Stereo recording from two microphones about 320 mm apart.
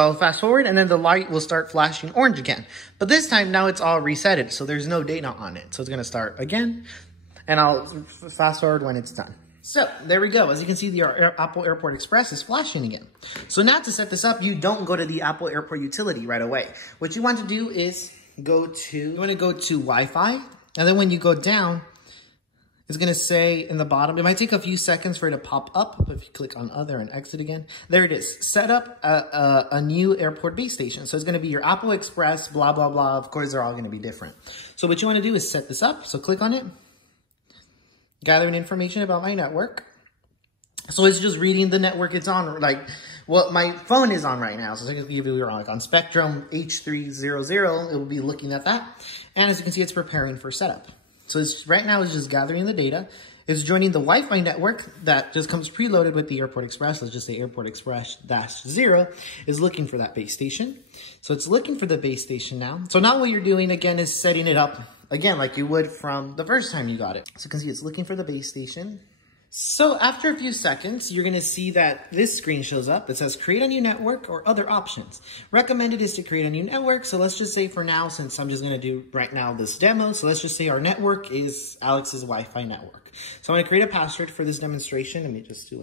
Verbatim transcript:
I'll fast forward and then the light will start flashing orange again. But this time now it's all resetted, so there's no data on it. So it's gonna start again, and I'll fast forward when it's done. So there we go. As you can see, the Apple Airport Express is flashing again. So now to set this up, you don't go to the Apple Airport utility right away. What you want to do is go to, you want to go to Wi-Fi, and then when you go down, it's going to say in the bottom, it might take a few seconds for it to pop up, but if you click on other and exit again, there it is. Set up a, a, a new airport base station. So it's going to be your Apple Express, blah, blah, blah. Of course, they're all going to be different. So what you want to do is set this up. So click on it. Gathering information about my network. So it's just reading the network it's on, like what my phone is on right now. So if we were like on Spectrum H three hundred, it will be looking at that. And as you can see, it's preparing for setup. So it's, right now it's just gathering the data. It's joining the Wi-Fi network that just comes preloaded with the Airport Express. Let's just say Airport Express dash zero is looking for that base station. So it's looking for the base station now. So now what you're doing again is setting it up again like you would from the first time you got it. So you can see it's looking for the base station. So after a few seconds, you're going to see that this screen shows up. It says create a new network or other options. Recommended is to create a new network. So let's just say for now, since I'm just going to do right now this demo. So let's just say our network is Alex's Wi-Fi network. So I'm going to create a password for this demonstration. Let me just do it.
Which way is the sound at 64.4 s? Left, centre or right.
Centre.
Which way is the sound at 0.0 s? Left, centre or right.
Centre.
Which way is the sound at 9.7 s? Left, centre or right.
Centre.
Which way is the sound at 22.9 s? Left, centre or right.
Centre.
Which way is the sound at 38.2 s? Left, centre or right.
Centre.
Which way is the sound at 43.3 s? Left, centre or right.
Centre.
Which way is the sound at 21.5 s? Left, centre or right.
Centre.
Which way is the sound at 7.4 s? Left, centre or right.
Centre.